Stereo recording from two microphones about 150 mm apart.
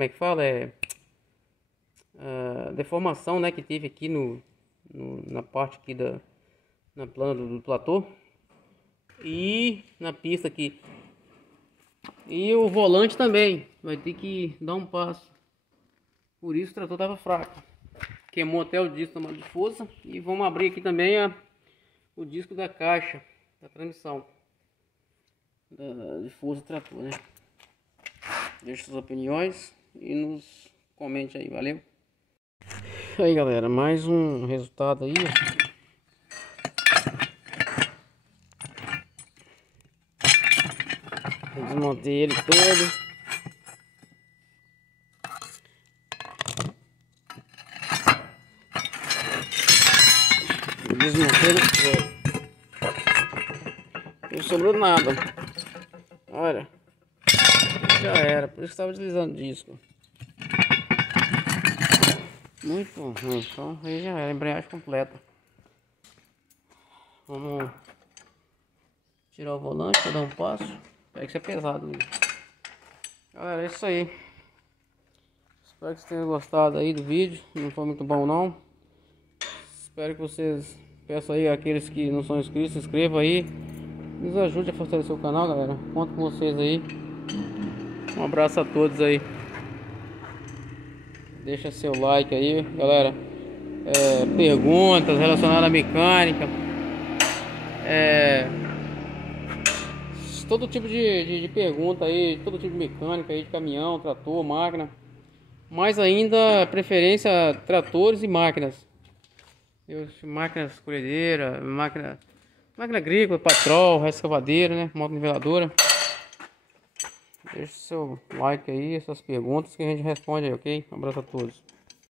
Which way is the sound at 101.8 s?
35° right (ahead or behind).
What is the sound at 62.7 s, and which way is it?
Speech, 20° right (ahead or behind).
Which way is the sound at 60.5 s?
35° right (ahead or behind).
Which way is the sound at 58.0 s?
10° left (ahead or behind).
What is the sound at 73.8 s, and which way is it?
Speech, 25° right (ahead or behind).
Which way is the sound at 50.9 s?
5° right (ahead or behind).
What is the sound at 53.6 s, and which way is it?
Music, 40° right (ahead or behind).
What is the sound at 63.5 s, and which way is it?
Speech, 5° right (ahead or behind).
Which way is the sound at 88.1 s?
5° right (ahead or behind).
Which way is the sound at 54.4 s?
20° right (ahead or behind).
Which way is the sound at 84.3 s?
25° right (ahead or behind).